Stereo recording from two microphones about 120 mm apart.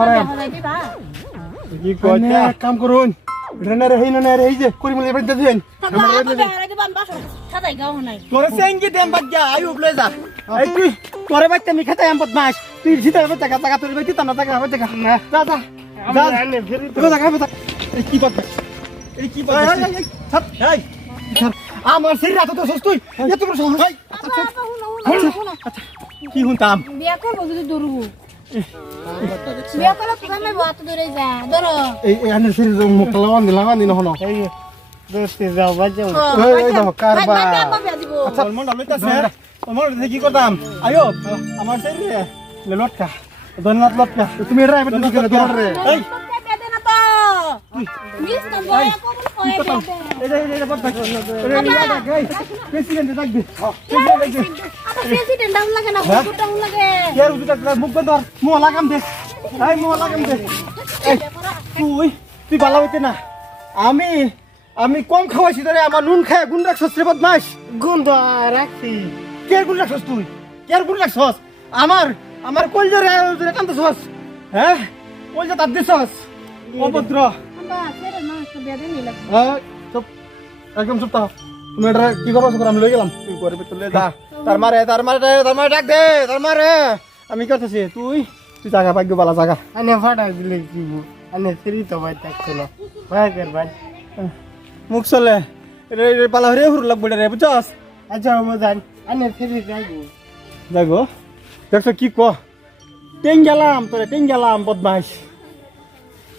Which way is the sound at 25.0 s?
10° left (ahead or behind).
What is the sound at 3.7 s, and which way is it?
Speech, 35° left (ahead or behind).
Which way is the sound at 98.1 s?
30° right (ahead or behind).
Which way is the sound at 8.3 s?
80° right.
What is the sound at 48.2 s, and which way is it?
Speech, 5° left (ahead or behind).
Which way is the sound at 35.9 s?
5° right (ahead or behind).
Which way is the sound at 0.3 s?
Centre (ahead or behind).